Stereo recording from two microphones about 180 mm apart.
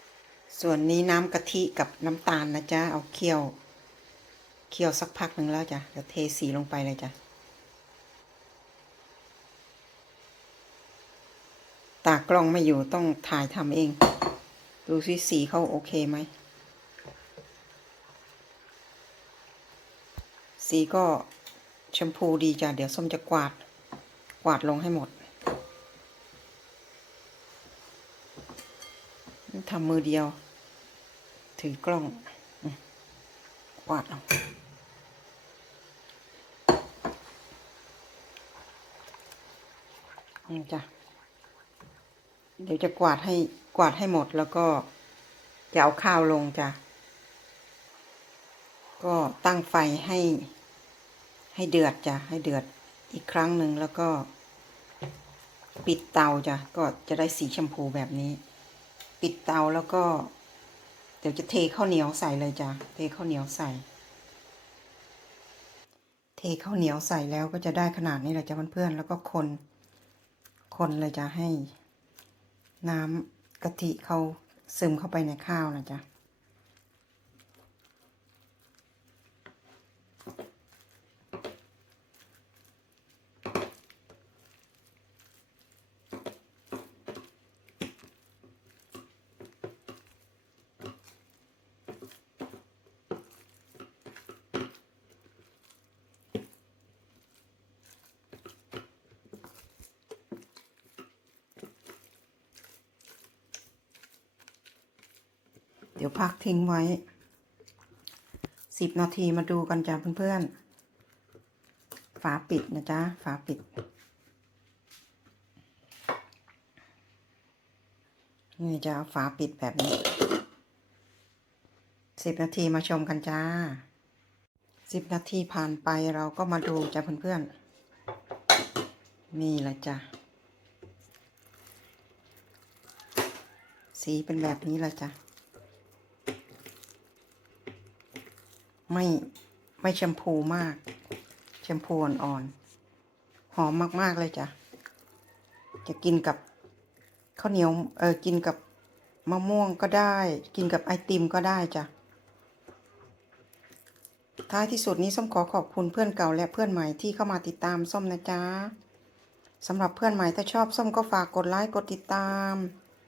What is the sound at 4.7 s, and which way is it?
A woman's voice, centre (ahead or behind).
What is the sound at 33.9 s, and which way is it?
A woman's voice, 15° right (ahead or behind).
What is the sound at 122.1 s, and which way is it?
Speech, centre (ahead or behind).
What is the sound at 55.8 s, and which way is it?
A woman's voice, 5° right (ahead or behind).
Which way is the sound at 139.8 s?
Centre (ahead or behind).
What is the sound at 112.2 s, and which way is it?
Speech, 5° right (ahead or behind).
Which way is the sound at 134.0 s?
Centre (ahead or behind).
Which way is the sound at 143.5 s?
10° right (ahead or behind).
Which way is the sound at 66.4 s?
5° right (ahead or behind).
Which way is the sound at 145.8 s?
5° right (ahead or behind).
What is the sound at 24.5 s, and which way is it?
A woman's voice, 5° right (ahead or behind).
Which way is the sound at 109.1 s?
10° right (ahead or behind).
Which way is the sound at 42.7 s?
5° right (ahead or behind).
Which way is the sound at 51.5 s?
5° right (ahead or behind).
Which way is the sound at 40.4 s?
5° right (ahead or behind).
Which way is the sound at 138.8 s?
Centre (ahead or behind).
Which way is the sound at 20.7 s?
Centre (ahead or behind).